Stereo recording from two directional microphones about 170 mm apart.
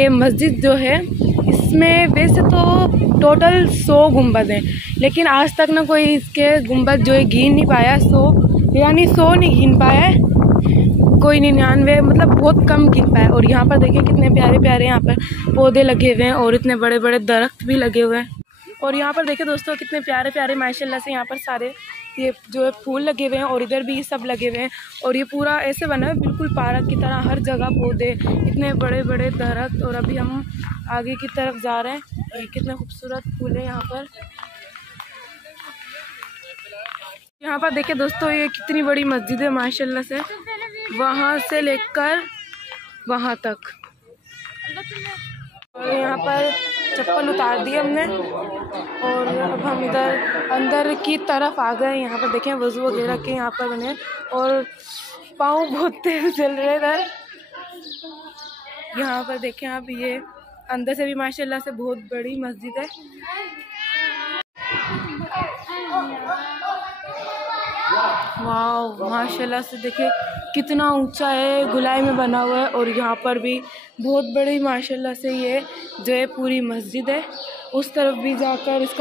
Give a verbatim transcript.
ये मस्जिद जो है इसमें वैसे तो टोटल सौ गुंबद हैं, लेकिन आज तक ना कोई इसके गुंबद जो है गिन नहीं पाया। सौ यानी सौ नहीं गिन पाया है, कोई निन्यानवे, मतलब बहुत कम गिन पाया। और यहाँ पर देखिए कितने प्यारे प्यारे यहाँ पर पौधे लगे हुए हैं और इतने बड़े बड़े दरख्त भी लगे हुए हैं। और यहाँ पर देखिए दोस्तों कितने प्यारे प्यारे माशाल्लाह से यहाँ पर सारे ये जो है फूल लगे हुए हैं और इधर भी सब लगे हुए हैं। और ये पूरा ऐसे बना है बिल्कुल पार्क की तरह, हर जगह पौधे, इतने बड़े बड़े दरख्त। और अभी हम आगे की तरफ जा रहे हैं। कितने खूबसूरत फूल है यहाँ पर। यहाँ पर देखिए दोस्तों ये कितनी बड़ी मस्जिद है माशाल्लाह से, वहाँ से लेकर वहाँ तक। और यहाँ पर चप्पल उतार दी हमने और अब हम इधर अंदर की तरफ आ गए। यहाँ पर देखें वज़ू वगैरह के यहाँ पर बने और पाँव बहुत तेज चल रहे इधर। यहाँ पर देखें आप, ये अंदर से भी माशाल्लाह से बहुत बड़ी मस्जिद है। वाह माशाल्लाह से देखिए कितना ऊंचा है, गुलाई में बना हुआ है। और यहाँ पर भी बहुत बड़ी माशाल्लाह से ये जो है पूरी मस्जिद है। उस तरफ भी जाकर इसका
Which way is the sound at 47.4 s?
Centre (ahead or behind).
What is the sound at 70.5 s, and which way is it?
Speech, 20° right (ahead or behind).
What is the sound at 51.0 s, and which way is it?
A woman's voice, 5° right (ahead or behind).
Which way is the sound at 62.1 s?
15° right (ahead or behind).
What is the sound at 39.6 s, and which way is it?
A woman's voice, 5° right (ahead or behind).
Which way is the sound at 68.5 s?
Centre (ahead or behind).